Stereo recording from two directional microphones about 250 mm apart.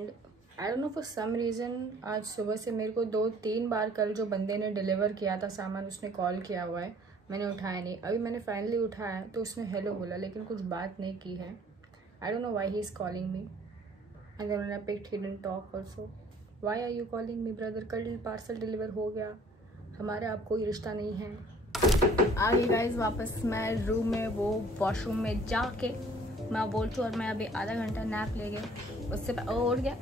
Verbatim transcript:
I don't know for some reason आज सुबह से मेरे को दो तीन बार कल जो बंदे ने डिलीवर किया था सामान उसने कॉल किया हुआ है, मैंने उठाया नहीं। अभी मैंने फाइनली उठाया तो उसने हेलो बोला लेकिन कुछ बात नहीं की है। I don't know why he is calling me and then when I picked he didn't talk also. Why are you calling me brother? कल पार्सल डिलीवर हो गया, हमारे आप कोई रिश्ता नहीं है। आ गई गाइस वापस मैं रूम में, वो वॉशरूम में जाके मैं बोल चूँ और मैं अभी आधा घंटा नैप ले गया, उससे और गया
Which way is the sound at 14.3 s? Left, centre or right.
Centre.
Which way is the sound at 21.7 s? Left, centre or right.
Centre.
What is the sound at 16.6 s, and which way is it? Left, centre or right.
Speech, centre.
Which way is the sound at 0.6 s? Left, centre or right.
Centre.